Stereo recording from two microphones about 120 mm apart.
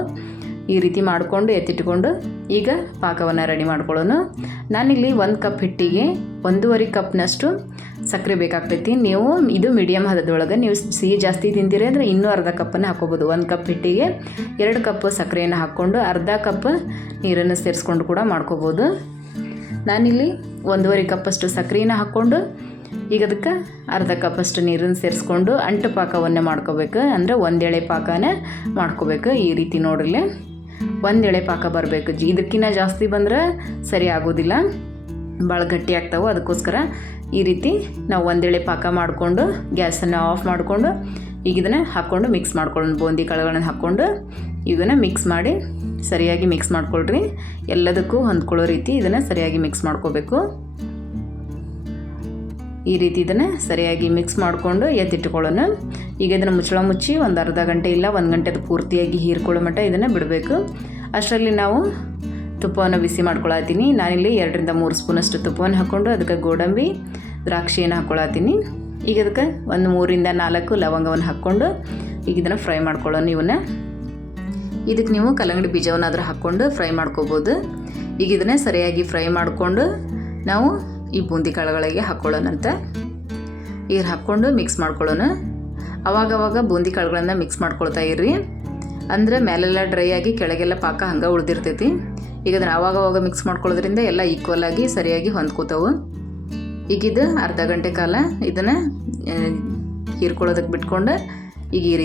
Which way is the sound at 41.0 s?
20° left (ahead or behind).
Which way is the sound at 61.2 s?
20° left (ahead or behind).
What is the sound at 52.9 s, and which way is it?
A woman's voice, 25° left (ahead or behind).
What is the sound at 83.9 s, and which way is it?
Speech, 25° left (ahead or behind).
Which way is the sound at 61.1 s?
20° left (ahead or behind).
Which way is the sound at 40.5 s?
5° left (ahead or behind).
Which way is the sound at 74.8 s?
30° left (ahead or behind).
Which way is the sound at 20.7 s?
25° left (ahead or behind).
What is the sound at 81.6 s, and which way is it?
Speech, 30° left (ahead or behind).